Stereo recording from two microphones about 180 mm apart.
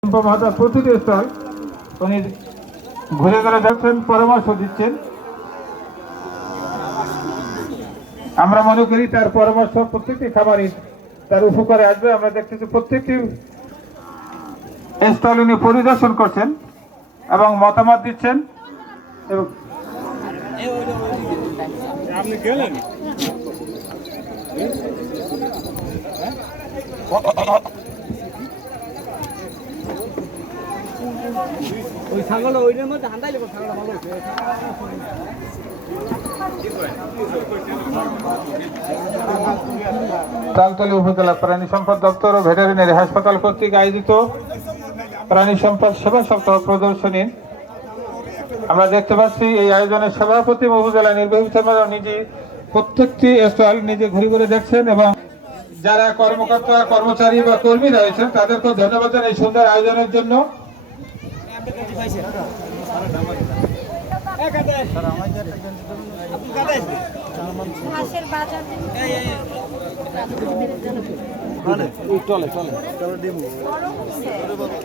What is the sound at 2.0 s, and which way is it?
Speech, 35° left (ahead or behind).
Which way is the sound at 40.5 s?
25° right (ahead or behind).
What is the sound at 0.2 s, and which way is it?
Speech, 20° left (ahead or behind).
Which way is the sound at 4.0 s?
30° left (ahead or behind).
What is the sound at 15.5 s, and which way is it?
A man's voice, centre (ahead or behind).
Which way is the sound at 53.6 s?
35° right (ahead or behind).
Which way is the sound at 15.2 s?
15° left (ahead or behind).